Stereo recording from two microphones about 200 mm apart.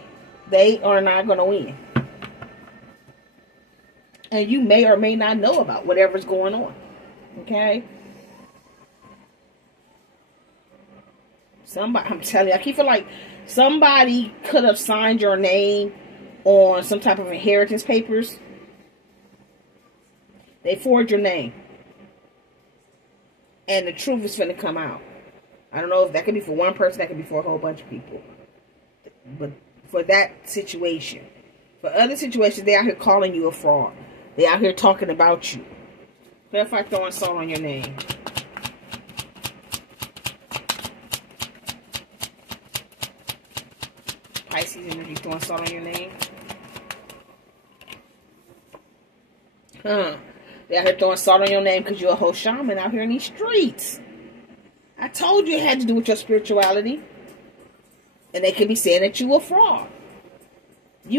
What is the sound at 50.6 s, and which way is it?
Speech, 45° left (ahead or behind).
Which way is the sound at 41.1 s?
20° left (ahead or behind).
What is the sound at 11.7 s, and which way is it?
Speech, 45° left (ahead or behind).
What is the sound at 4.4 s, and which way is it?
Speech, 45° left (ahead or behind).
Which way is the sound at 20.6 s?
45° left (ahead or behind).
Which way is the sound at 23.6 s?
40° left (ahead or behind).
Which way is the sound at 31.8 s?
45° left (ahead or behind).